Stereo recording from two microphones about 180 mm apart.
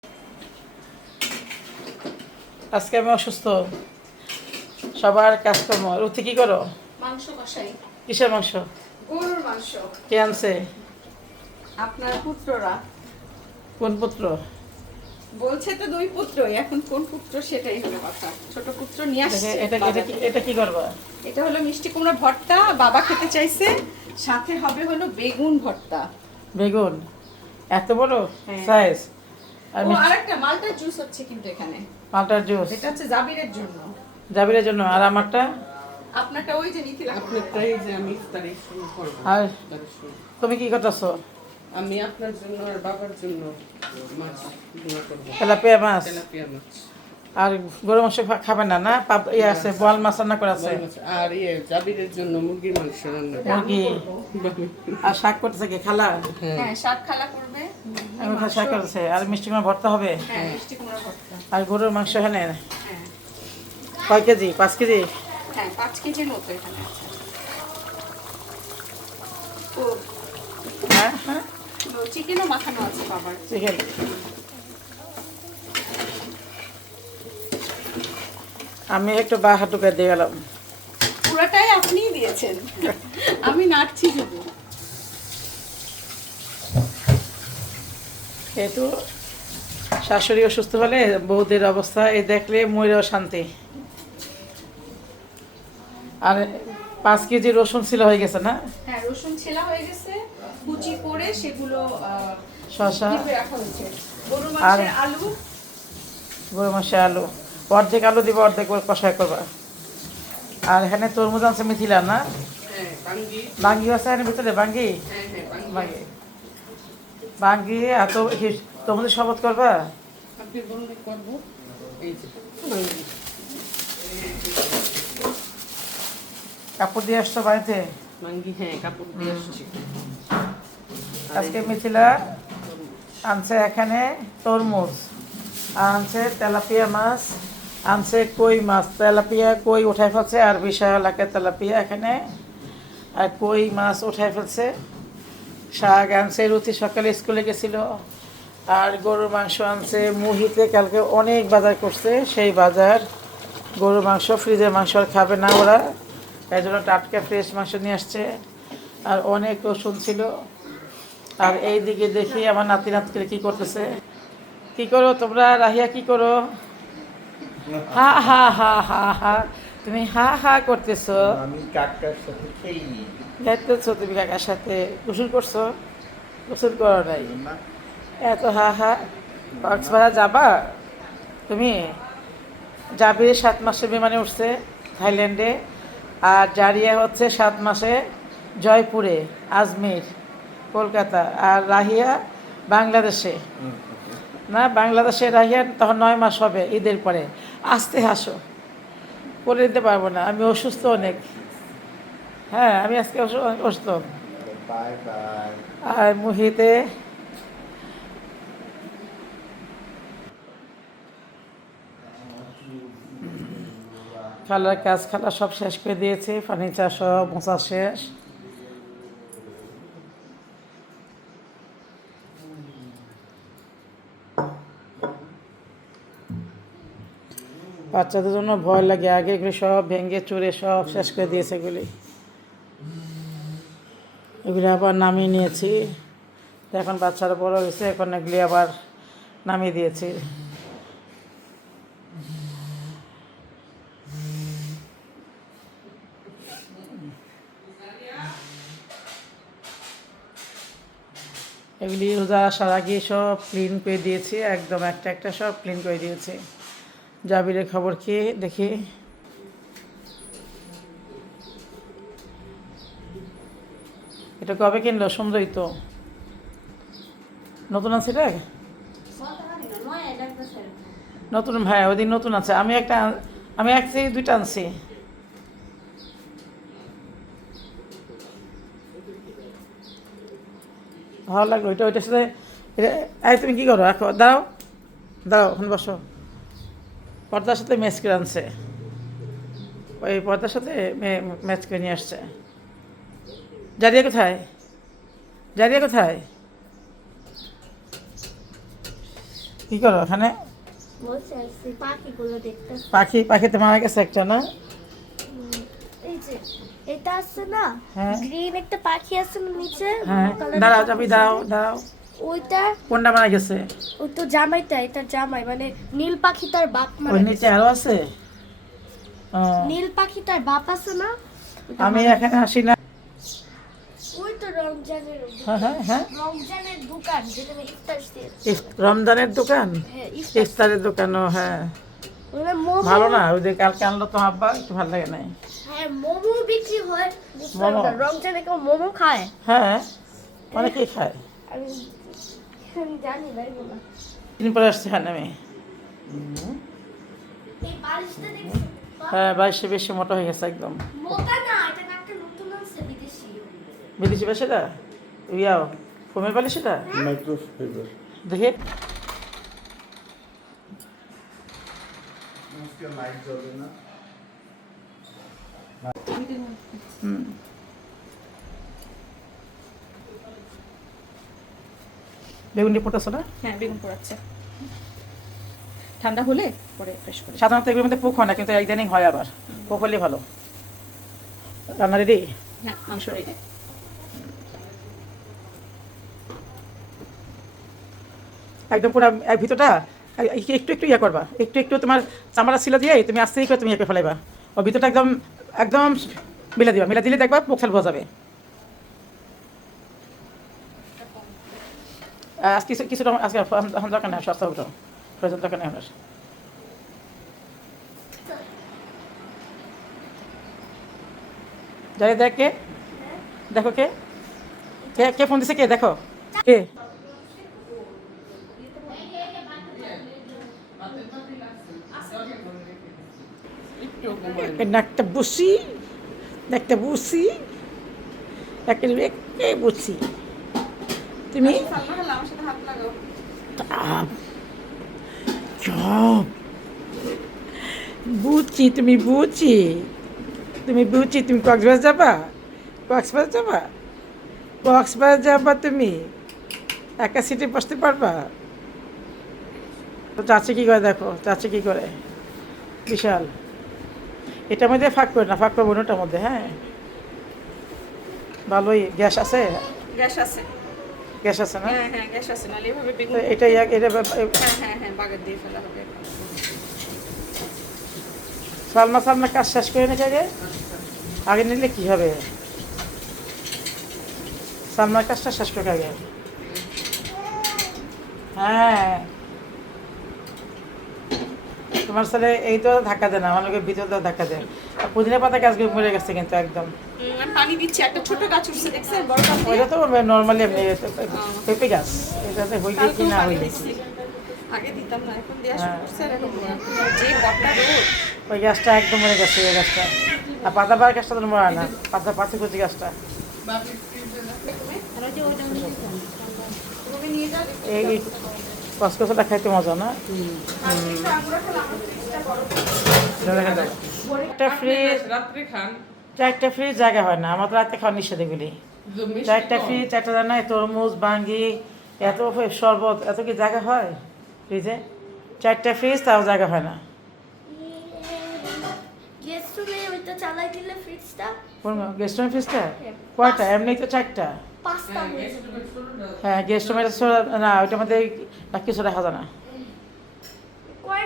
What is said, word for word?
আজকে আমি অসুস্থ, সবার কাজকর্ম। রুতি কি করো? মাংস কষাই। কিসের মাংস? গরুর মাংস। কে আনছে? আপনার পুত্ররা। কোন পুত্র? বলছে তো দুই পুত্র, এখন কোন পুত্র সেটাই হলো কথা। ছোট পুত্র নিয়ে আসছে। এটা এটা কি এটা কি করবা? এটা হলো মিষ্টি কুমড়া ভর্তা, বাবা খেতে চাইছে, সাথে হবে হলো বেগুন ভর্তা। বেগুন এত বড় সাইজ। আর আরেকটা মালটার জুস হচ্ছে কিন্তু এখানে। মালটার জুস এটা হচ্ছে জাবিরের জন্য। জাবিরের জন্য। আর আমারটা? আপনারটা ওই যে নিখিল আপনারটাই যে আমি ইফতারি শুরু করব। আর তুমি কি করতেছো? আমি আপনার জন্য আর বাবার জন্য মাছ রান্না করব। তেলাপিয়া মাছ। তেলাপিয়া মাছ। আর গরু মাংস খাবেন না? না ইয়ে আছে, বোয়াল মাছ রান্না করা আছে। আর ইয়ে জাবিরের জন্য মুরগির মাংস রান্না। মুরগি। আর শাক করতেছে কি খালা? হ্যাঁ শাক খালা করবে। আমি শাক করতেছে। আর মিষ্টি কুমড়া ভর্তা হবে। হ্যাঁ মিষ্টি কুমড়া ভর্তা। আর গরুর মাংস এখানে। হ্যাঁ। কয় কেজি? পাঁচ কেজি? হ্যাঁ পাঁচ কেজির মতো এখানে আছে। তো হ্যাঁ হ্যাঁ চিকেনও মাখানো আছে বাবার। চিকেন। আমি একটু বা হাত ঢুকে দিয়ে গেলাম। পুরোটাই আপনিই দিয়েছেন, আমি নাড়ছি শুধু। যেহেতু শাশুড়ি অসুস্থ হলে বউদের অবস্থা এই দেখলে মরেও শান্তি। আর পাঁচ কেজি রসুন ছিলা হয়ে গেছে না? হ্যাঁ রসুন ছিলা হয়ে গেছে, কুচি করে সেগুলো শসা রাখা হয়েছে। গরু মাংসের আলু। গরু মাংসের আলু অর্ধেক আলু দিবা, অর্ধেক কষাই করবা। আর এখানে তরমুজ আছে মিথিলা না? বাঙ্গি আছে এখানে ভিতরে। বাঙ্গি বাঙ্গি বাঙ্গি আর তো তরমুজের শরবত করবা? কাপড় দিয়ে আসছো বাড়িতে? হ্যাঁ কাপড় দিয়ে আসছি। আজকে মিথিলা আনছে এখানে তরমুজ, আনছে তেলাপিয়া মাছ, আনছে কই মাছ। তেলাপিয়া কই উঠাই ফেলছে, আর বিশাল এলাকায় তেলাপিয়া এখানে, আর কই মাছ উঠাই ফেলছে। শাক আনছে, রুটি সকালে স্কুলে গেছিল। আর গরুর মাংস আনছে মুহিতে, কালকে অনেক বাজার করছে, সেই বাজার। গরুর মাংস, ফ্রিজের মাংস আর খাবে না ওরা, তাই জন্য টাটকা ফ্রেশ মাংস নিয়ে আসছে। আর অনেক রসুন ছিল। আর এই দিকে দেখি আমার নাতি নাতকে কী করতেছে। কি করো তোমরা? রাহিয়া কি করো? হা হা হা হা হা তুমি হা হা করতেছো। আমি কাকার সাথে খেলি। যাইতেছো তুমি কাকার সাথে? গোসল করছো? গোসল করো নাই? এত হা হা। কক্সবাজার যাবা তুমি? জাবির সাত মাসে বিমানে উঠছে থাইল্যান্ডে, আর জারিয়া হচ্ছে সাত মাসে জয়পুরে, আজমির, কলকাতা। আর রাহিয়া বাংলাদেশে না, বাংলাদেশে রাহিয়া তখন নয় মাস হবে ঈদের পরে। আসতে হাসো, করে দিতে পারবো না, আমি অসুস্থ অনেক। হ্যাঁ আমি আজকে অসুস্থ। আর মুহিতে খালার কাজ খালা সব শেষ করে দিয়েছে, ফার্নিচার সব মোছা শেষ। বাচ্চাদের জন্য ভয় লাগে, আগে এগুলি সব ভেঙে চুরে সব শেষ করে দিয়েছে। এগুলি এগুলি আবার নামিয়ে নিয়েছি। এখন বাচ্চারা বড় হয়েছে, এখন এগুলি আবার নামিয়ে দিয়েছি। এগুলি রোজা আসার আগে সব ক্লিন করে দিয়েছি, একদম একটা একটা সব ক্লিন করে দিয়েছি। জাবিরের খবর কি দেখি। এটা কবে কিনলো? সুন্দরই তো, নতুন আছে এটা? নতুন ভাই ওই দিন নতুন আছে। আমি একটা আমি এক থেকে দুইটা আনছি। ভালো লাগলো ওইটা ওইটার সাথে এই তুমি কী করো এখন দাঁড়াও দাঁড়াও ওখানে বসো পর্দার সাথে ম্যাচ করে আনছে ওই পর্দার সাথে ম্যাচ করে নিয়ে আসছে জারিয়া কোথায় জারিয়া কোথায় কী করো ওখানে পাখি পাখিতে মারা গেছে একটা না এটা আছে না হ্যাঁ গ্রিন একটা পাখি আছে না নিচে হ্যাঁ দাঁড়াও যাবি দাঁড়াও দাঁড়াও ওইটা কোনটা মারা গেছে ওই তো জামাইটা এটা জামাই মানে নীল পাখি তার বাপ মারা গেছে ওই নিচে আরো আছে নীল পাখি তার বাপ আছে না আমি এখানে আসি না ওই তো রমজানের হ্যাঁ হ্যাঁ হ্যাঁ রমজানের দোকান যেখানে ইফতার দিই রমজানের দোকান হ্যাঁ ইফতারের দোকান ও হ্যাঁ ওরে মোমো ভালো না ওই যে কালকে আনলো তো আব্বা একটু ভালো লাগে না হ্যাঁ মোমো বিক্রি হয় রমজানে কেউ মোমো খায় হ্যাঁ অনেকেই খায় আমি জানি না তিন পরে আসছে হ্যাঁ আমি হ্যাঁ বাইশে বেশি মোটা হয়ে গেছে একদম মোটা না এটা একটা নতুন আছে বিদেশি বিদেশি বাসেটা ইয়াও ফোমের বালিশ এটা মাইক্রোফাইবার দেখে মুস্কে লাইট জ্বলে না হুম বেগুনটি পোটাছো না হ্যাঁ বেগুন পোড়াচ্ছে ঠান্ডা হলে পরে ফ্রেশ করে সাধারণত এগুলোর মধ্যে পোক হয় না কিন্তু ইদানিং হয় আবার পোক হলে ভালো রান্না রেডি হ্যাঁ মাংস রেডি একদম পুরো ভিতরটা একটু একটু ইয়া করবা একটু একটু তোমার চামড়া ছিল দিয়ে তুমি আস্তে করে তুমি ইয়ে করে ফেলাইবা ও ভিতরটা একদম একদম মিলা দিবা মিলা দিলে দেখবা পোক ছাল বোঝা যাবে আজকে কিছুটা আজকে এখন দরকার নেই সস্তা উঠো প্রয়োজন দরকার নেই আমার যাই দেখ কে দেখো কে কে কে ফোন দিছে কে দেখো কে একটা বুসি একটা বুসি একটা কে বুসি তুমি বুঝছি তুমি বুঝছি তুমি বুঝছি তুমি কক্সবাজার যাবা কক্সবাজার যাবা কক্সবাজার যাবা তুমি একা সিটে বসতে পারবা তো চাচি কী করে দেখো চাচি কী করে বিশাল এটার মধ্যে ফাঁক করে না ফাঁক করবো ওটার মধ্যে হ্যাঁ ভালোই গ্যাস আছে গ্যাস আছে গ্যাস আছে না হ্যাঁ হ্যাঁ গ্যাস আছে না এইভাবে বেগুন এটা এটা হ্যাঁ হ্যাঁ হ্যাঁ বাগার দিয়ে ফেলা হবে সালমা সালমা কাজ শেষ করে না আগে আগে নিলে কি হবে সালমার কাজটা শেষ করে আগে হ্যাঁ তোমার ছেলে এই তো ধাক্কা দেয় না অনেকে ভিতর তো ধাক্কা দেয় পুদিনা পাতা গাছগুলো মরে গেছে কিন্তু একদম পানি দিচ্ছে একটা ছোট গাছ উঠছে দেখছেন বড় গাছ ওইটা তো নরমালি এমনি পেঁপে গাছ এটাতে হইলে কি না হইলে আগে দিতাম না এখন দেয়া শুরু করছে এরকম যে বড়টা রোদ ওই গাছটা একদম মরে গেছে এই গাছটা আর পাতা বার গাছটা তো মরে না পাতা পাতা কুচি গাছটা এই কসকসটা খাইতে মজা না একটা ফ্রিজ চারটা ফ্রিজ জায়গা হয় না আমার তো রাতে খাওয়ার নিষেধ এগুলি চারটা ফ্রিজ চারটা জানা তরমুজ বাঙ্গি এত শরবত এত কি জায়গা হয় ফ্রিজে চারটা ফ্রিজ তাও জায়গা হয় না গেস্ট রুমের ফ্রিজটা কয়টা এমনি তো চারটা হ্যাঁ গেস্ট রুমের না ওইটার মধ্যে কিছু রাখা যায় না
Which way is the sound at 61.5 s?
10° right (ahead or behind).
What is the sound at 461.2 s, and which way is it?
Speech, centre (ahead or behind).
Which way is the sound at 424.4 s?
Centre (ahead or behind).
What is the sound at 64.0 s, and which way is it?
A woman's voice, 5° right (ahead or behind).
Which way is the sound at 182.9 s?
10° left (ahead or behind).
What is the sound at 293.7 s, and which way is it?
A woman's voice, 5° left (ahead or behind).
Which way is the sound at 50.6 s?
40° left (ahead or behind).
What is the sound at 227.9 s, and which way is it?
Speech, 20° left (ahead or behind).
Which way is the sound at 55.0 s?
10° right (ahead or behind).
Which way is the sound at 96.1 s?
5° left (ahead or behind).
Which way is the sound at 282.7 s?
20° left (ahead or behind).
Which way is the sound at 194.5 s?
5° left (ahead or behind).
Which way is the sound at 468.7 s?
5° right (ahead or behind).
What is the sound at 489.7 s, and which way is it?
Speech, centre (ahead or behind).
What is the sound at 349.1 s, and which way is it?
A woman's voice, 10° left (ahead or behind).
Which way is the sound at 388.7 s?
10° right (ahead or behind).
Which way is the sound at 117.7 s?
5° left (ahead or behind).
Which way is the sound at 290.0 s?
5° left (ahead or behind).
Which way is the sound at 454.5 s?
5° right (ahead or behind).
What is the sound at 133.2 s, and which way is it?
A woman's voice, 10° left (ahead or behind).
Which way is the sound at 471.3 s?
Centre (ahead or behind).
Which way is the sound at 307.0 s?
15° left (ahead or behind).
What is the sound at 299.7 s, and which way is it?
Speech, 20° left (ahead or behind).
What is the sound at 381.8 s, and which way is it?
Speech, 5° left (ahead or behind).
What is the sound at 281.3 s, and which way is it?
Speech, 15° left (ahead or behind).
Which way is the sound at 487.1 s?
65° left (ahead or behind).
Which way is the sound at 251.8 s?
Centre (ahead or behind).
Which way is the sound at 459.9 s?
50° left (ahead or behind).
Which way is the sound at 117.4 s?
5° left (ahead or behind).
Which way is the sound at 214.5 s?
5° left (ahead or behind).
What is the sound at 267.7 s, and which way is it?
Speech, 10° left (ahead or behind).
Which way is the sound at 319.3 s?
35° left (ahead or behind).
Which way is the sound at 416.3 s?
10° left (ahead or behind).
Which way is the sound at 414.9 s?
Centre (ahead or behind).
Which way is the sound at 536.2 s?
Centre (ahead or behind).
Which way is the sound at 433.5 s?
10° right (ahead or behind).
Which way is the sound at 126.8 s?
15° left (ahead or behind).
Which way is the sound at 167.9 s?
5° left (ahead or behind).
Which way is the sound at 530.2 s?
5° right (ahead or behind).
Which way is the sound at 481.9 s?
Centre (ahead or behind).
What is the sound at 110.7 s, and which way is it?
Speech, 5° left (ahead or behind).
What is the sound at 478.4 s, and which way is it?
Speech, centre (ahead or behind).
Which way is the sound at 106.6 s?
5° left (ahead or behind).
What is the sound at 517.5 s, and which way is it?
Speech, 10° right (ahead or behind).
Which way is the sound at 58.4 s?
5° right (ahead or behind).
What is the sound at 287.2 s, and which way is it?
A woman's voice, centre (ahead or behind).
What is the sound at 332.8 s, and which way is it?
A woman's voice, 10° left (ahead or behind).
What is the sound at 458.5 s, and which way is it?
Speech, 5° right (ahead or behind).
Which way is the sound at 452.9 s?
5° left (ahead or behind).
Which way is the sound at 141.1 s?
Centre (ahead or behind).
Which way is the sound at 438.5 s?
Centre (ahead or behind).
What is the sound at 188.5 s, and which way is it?
A woman's voice, 10° left (ahead or behind).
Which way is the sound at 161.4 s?
Centre (ahead or behind).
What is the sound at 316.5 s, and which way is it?
A woman's voice, 25° left (ahead or behind).